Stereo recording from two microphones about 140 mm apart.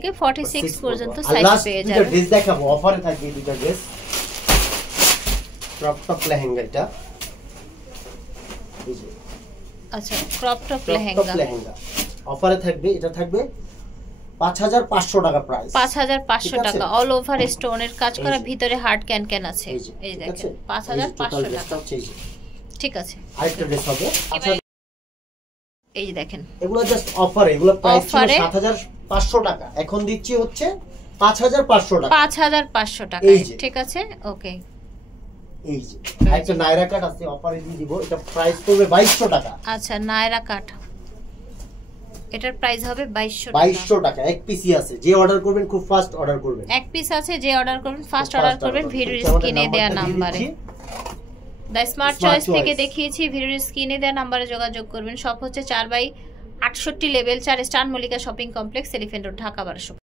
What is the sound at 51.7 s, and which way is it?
A woman's voice, 5° right (ahead or behind).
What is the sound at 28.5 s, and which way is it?
A woman's voice, 15° left (ahead or behind).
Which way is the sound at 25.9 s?
5° right (ahead or behind).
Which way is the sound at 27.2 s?
10° left (ahead or behind).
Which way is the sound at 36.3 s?
Centre (ahead or behind).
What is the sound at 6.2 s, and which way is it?
A woman's voice, centre (ahead or behind).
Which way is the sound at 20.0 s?
5° right (ahead or behind).